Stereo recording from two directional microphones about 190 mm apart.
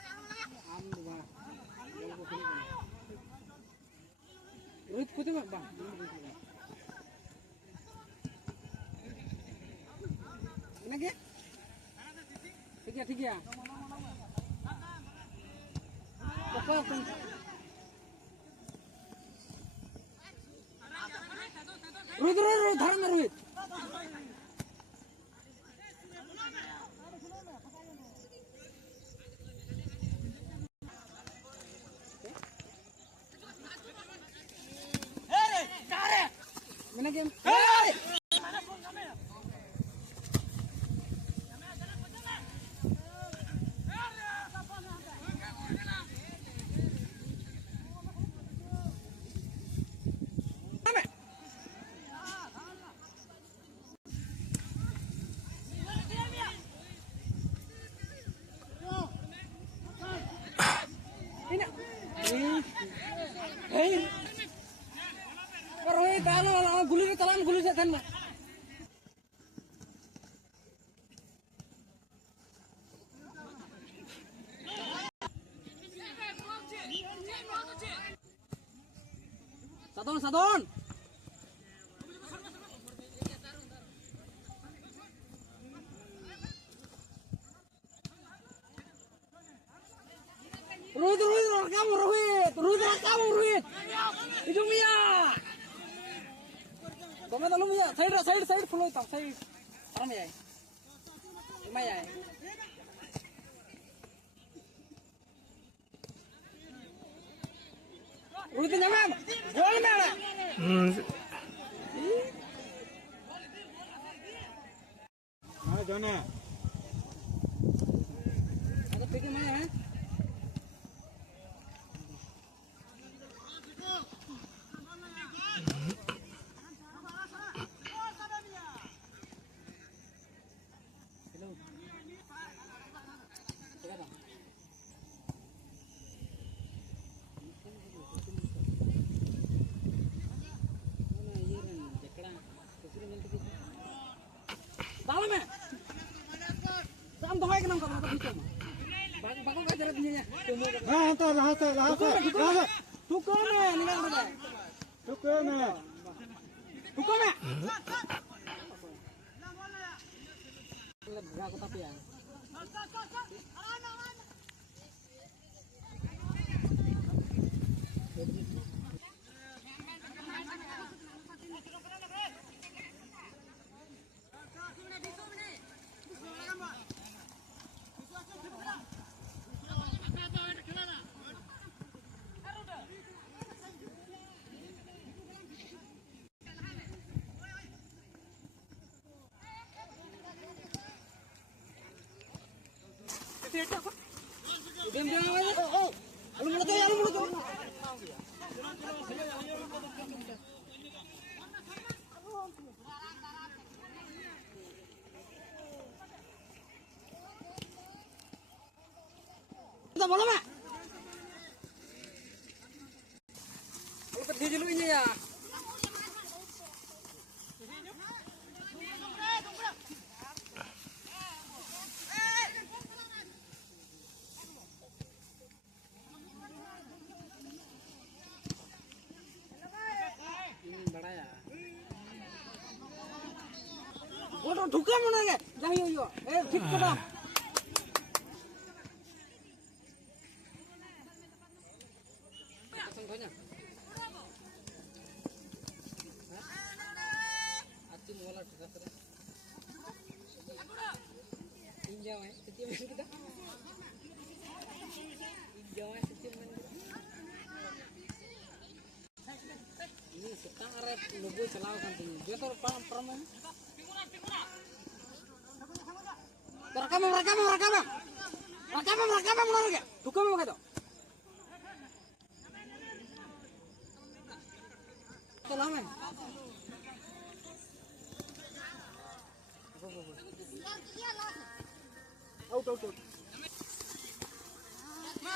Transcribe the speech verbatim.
Rohit kote ba bang enake ठीक है ठीक है pokok kan Rohit Rohit dhar na Rohit mana game Hey, Rohit, halo, halo, guli ke talan, guli se than na. Sadon, sadon. Rohit, Rohit, rakam Rohit, Rohit rakam Rohit. Itu Mia. Kome dalu Mia, side side side follow tam side. Aram ya. Imai ya. Rohit nyamam. Gol me ala. Hmm. Mana jana? Ada peke mana hai? Dalam ya? Sam doa ke nama kamu tu bang, bang kau jalan dia. Ah, hantar, hantar, hantar, hantar. Tukar ni, ni kan ada. Tukar ni, tukar ni. Berapa tapi ya? Diam diam aja. Oh, lu mulut ya, lu mulut. Kita bola mak. Lu pergi dulu ini ya. Waduh, duka mana ni? Jangan yo yo. Eh, fit kena. Contohnya. Ati mola duka terus. Injau eh, setiap main kita. Injau eh, setiap main kita. Ini sekarang logo celakan tu. Dia tu pam pam. Rakam, rakam, rakam, rakam, rakam, mana lagi? Tukar mana tu? Tolong men. Out, out, out.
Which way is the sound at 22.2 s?
40° right (ahead or behind).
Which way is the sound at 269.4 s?
Centre (ahead or behind).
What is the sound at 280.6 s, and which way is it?
Music, 20° left (ahead or behind).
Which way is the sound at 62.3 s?
35° right (ahead or behind).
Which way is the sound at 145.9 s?
50° left (ahead or behind).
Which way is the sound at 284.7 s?
Centre (ahead or behind).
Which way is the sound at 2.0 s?
30° right (ahead or behind).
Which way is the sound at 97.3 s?
30° right (ahead or behind).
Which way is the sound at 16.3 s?
40° right (ahead or behind).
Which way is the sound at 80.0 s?
15° right (ahead or behind).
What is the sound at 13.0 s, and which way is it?
Speech, 35° right (ahead or behind).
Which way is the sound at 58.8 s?
20° left (ahead or behind).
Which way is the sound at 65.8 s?
35° right (ahead or behind).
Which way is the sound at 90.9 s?
35° right (ahead or behind).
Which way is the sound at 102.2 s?
45° left (ahead or behind).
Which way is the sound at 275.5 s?
40° right (ahead or behind).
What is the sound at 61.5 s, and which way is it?
Run, 35° right (ahead or behind).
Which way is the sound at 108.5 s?
40° right (ahead or behind).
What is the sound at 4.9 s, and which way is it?
Speech, 40° right (ahead or behind).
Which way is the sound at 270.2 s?
20° right (ahead or behind).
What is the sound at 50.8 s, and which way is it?
Sheep, 40° right (ahead or behind).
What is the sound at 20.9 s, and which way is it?
Vehicle, centre (ahead or behind).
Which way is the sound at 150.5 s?
35° right (ahead or behind).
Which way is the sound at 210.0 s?
20° right (ahead or behind).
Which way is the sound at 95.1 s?
50° right (ahead or behind).